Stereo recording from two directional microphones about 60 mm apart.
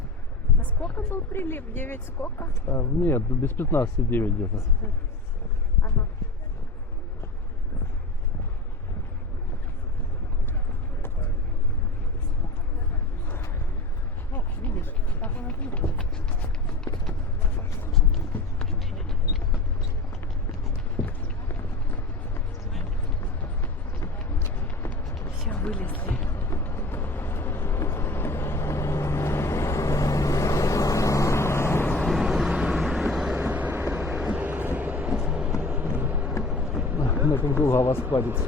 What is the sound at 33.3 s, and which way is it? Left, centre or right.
Vehicle, right.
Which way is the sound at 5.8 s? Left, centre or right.
Left.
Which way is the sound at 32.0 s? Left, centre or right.
Centre.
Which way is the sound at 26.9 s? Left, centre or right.
Left.